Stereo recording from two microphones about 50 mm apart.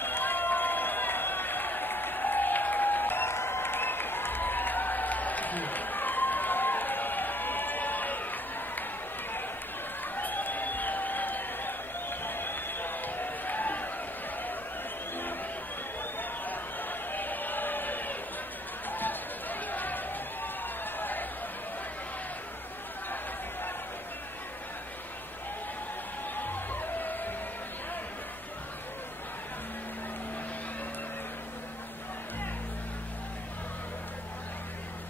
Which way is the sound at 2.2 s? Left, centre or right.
Left.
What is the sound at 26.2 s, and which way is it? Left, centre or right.
Music, left.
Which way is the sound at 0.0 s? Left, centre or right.
Left.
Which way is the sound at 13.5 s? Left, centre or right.
Left.